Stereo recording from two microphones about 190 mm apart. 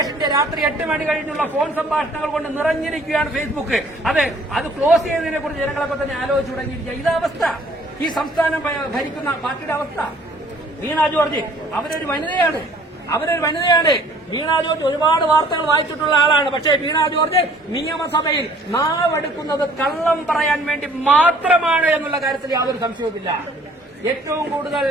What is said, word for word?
രാത്രി എട്ട് മണി കഴിഞ്ഞുള്ള ഫോൺ സംഭാഷണങ്ങൾ കൊണ്ട് നിറഞ്ഞിരിക്കുകയാണ് ഫേസ്ബുക്ക്. അതെ, അത് ക്ലോസ് ചെയ്തതിനെ കുറിച്ച് ജനങ്ങളൊക്കെ തന്നെ ആലോചിച്ചു തുടങ്ങിയിരിക്കുക. ഇതവസ്ഥ ഈ സംസ്ഥാനം ഭരിക്കുന്ന പാർട്ടിയുടെ അവസ്ഥ. വീണ ജോർജ് അവരൊരു വനിതയാണ്, അവരൊരു വനിതയാണ്. വീണ ജോർജ് ഒരുപാട് വാർത്തകൾ വായിച്ചിട്ടുള്ള ആളാണ്. പക്ഷേ വീണ ജോർജ് നിയമസഭയിൽ നാവെടുക്കുന്നത് കള്ളം പറയാൻ വേണ്ടി മാത്രമാണ് എന്നുള്ള കാര്യത്തിൽ യാതൊരു സംശയവുമില്ല. ഏറ്റവും കൂടുതൽ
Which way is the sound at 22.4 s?
20° right (ahead or behind).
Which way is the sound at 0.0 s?
20° right (ahead or behind).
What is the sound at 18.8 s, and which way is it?
A man's voice, 15° left (ahead or behind).